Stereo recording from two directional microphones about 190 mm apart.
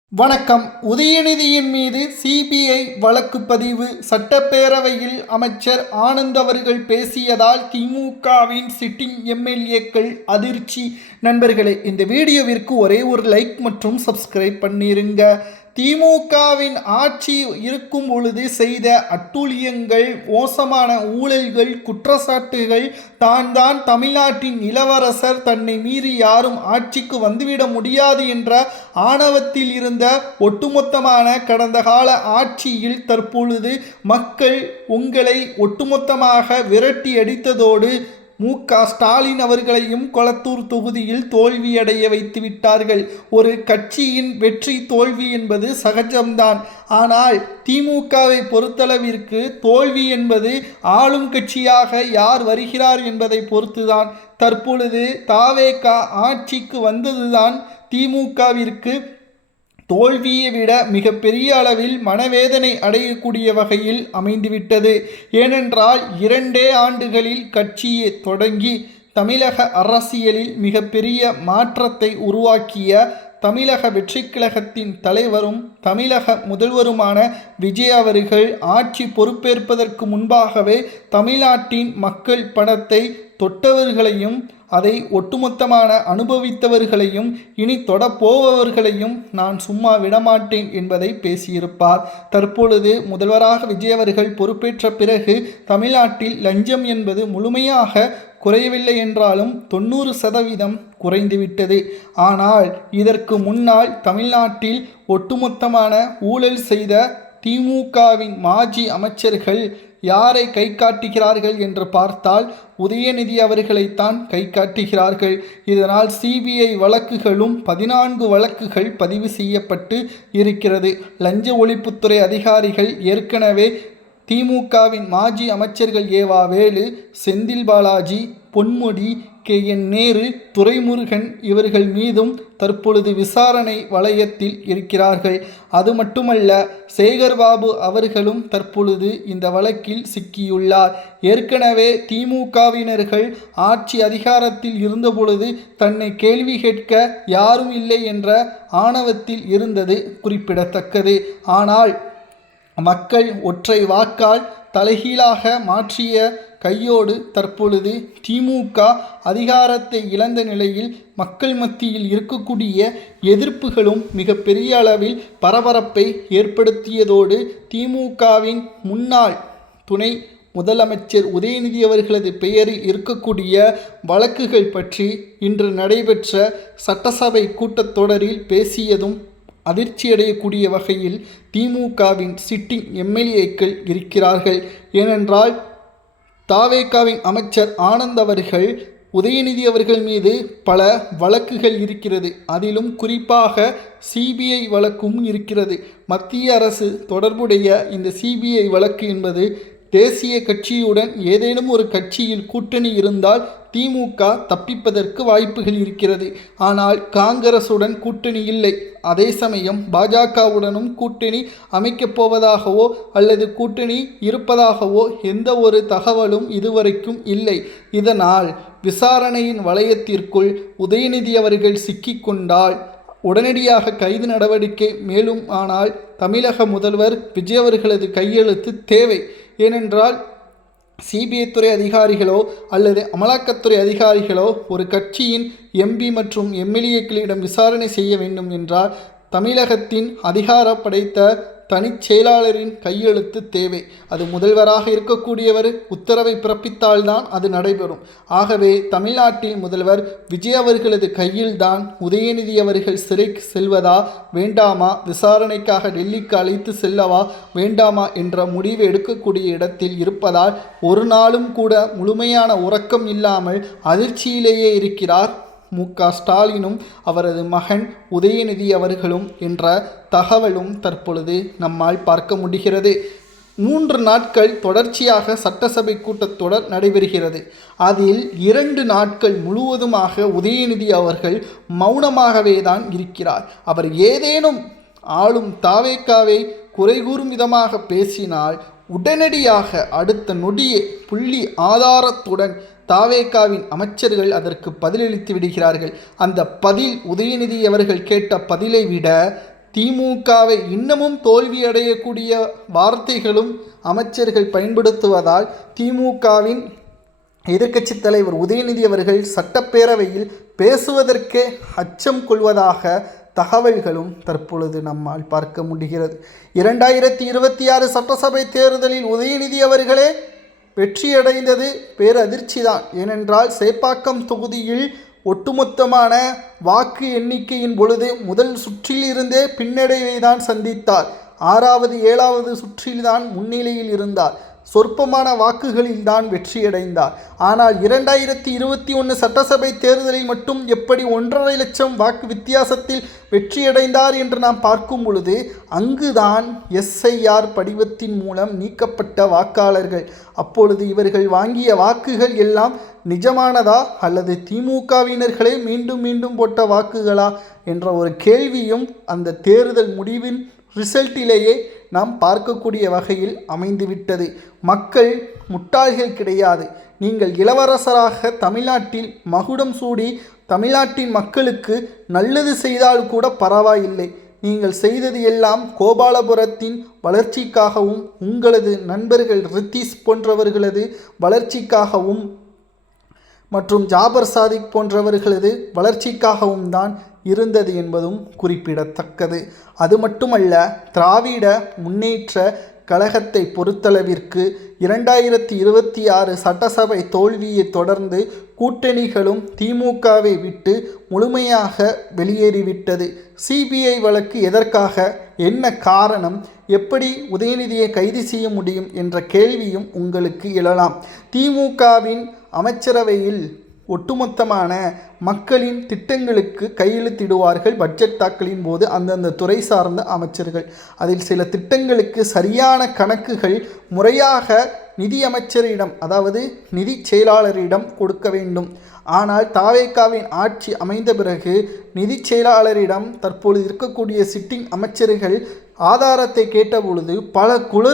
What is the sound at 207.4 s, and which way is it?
Speech, 25° left (ahead or behind).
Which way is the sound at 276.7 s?
25° left (ahead or behind).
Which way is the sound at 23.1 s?
40° left (ahead or behind).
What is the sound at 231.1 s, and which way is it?
Speech, 30° left (ahead or behind).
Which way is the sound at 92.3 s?
40° left (ahead or behind).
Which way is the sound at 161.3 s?
30° left (ahead or behind).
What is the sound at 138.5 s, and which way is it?
Speech, 35° left (ahead or behind).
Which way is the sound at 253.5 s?
25° left (ahead or behind).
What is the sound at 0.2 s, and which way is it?
Speech, 30° left (ahead or behind).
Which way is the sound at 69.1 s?
35° left (ahead or behind).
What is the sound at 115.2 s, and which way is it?
Speech, 35° left (ahead or behind).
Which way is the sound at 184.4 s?
30° left (ahead or behind).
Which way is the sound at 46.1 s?
45° left (ahead or behind).